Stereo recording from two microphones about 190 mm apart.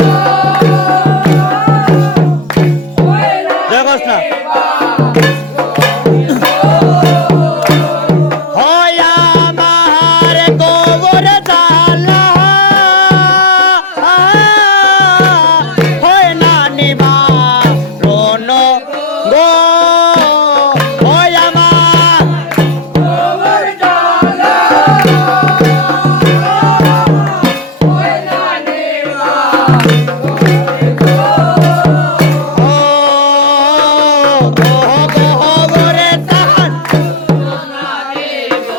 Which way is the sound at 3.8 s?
65° left (ahead or behind).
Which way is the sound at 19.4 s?
65° left (ahead or behind).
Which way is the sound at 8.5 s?
60° left (ahead or behind).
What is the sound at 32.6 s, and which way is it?
Music, 60° left (ahead or behind).